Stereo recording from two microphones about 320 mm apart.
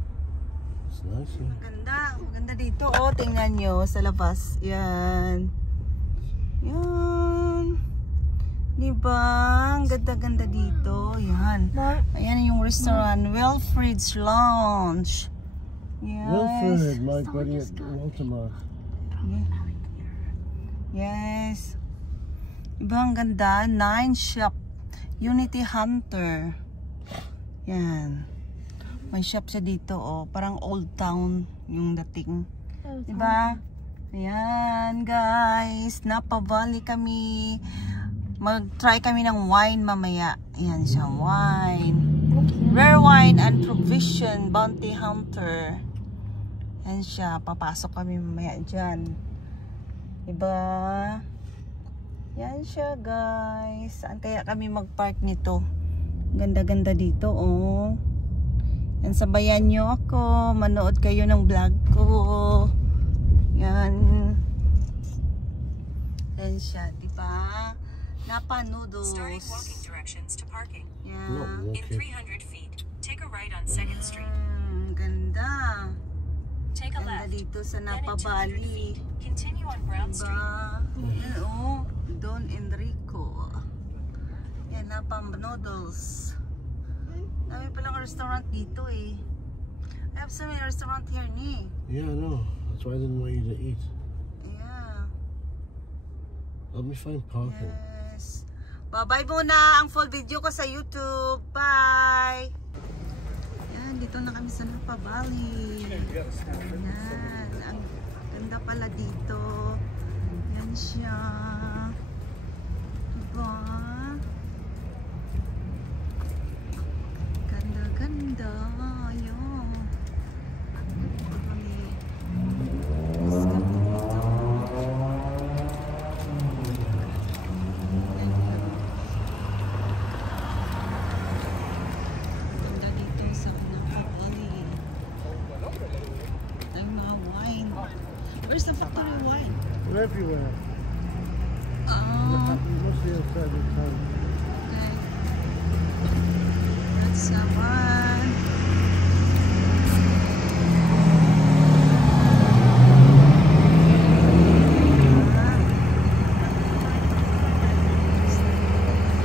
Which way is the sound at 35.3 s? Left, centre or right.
Centre.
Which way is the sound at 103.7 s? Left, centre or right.
Centre.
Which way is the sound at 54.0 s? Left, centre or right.
Centre.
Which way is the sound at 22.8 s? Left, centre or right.
Centre.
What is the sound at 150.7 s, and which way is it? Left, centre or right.
Vehicle, centre.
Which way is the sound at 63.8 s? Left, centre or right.
Centre.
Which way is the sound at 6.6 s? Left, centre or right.
Centre.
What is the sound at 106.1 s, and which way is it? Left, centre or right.
Speech, left.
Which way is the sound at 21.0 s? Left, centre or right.
Centre.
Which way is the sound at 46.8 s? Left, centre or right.
Centre.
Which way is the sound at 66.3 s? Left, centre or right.
Centre.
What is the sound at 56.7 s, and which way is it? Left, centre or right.
A woman's voice, centre.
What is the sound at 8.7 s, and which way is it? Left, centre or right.
Speech, centre.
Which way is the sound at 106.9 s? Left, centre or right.
Centre.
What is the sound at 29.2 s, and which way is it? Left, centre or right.
Speech, centre.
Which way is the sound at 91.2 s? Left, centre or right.
Right.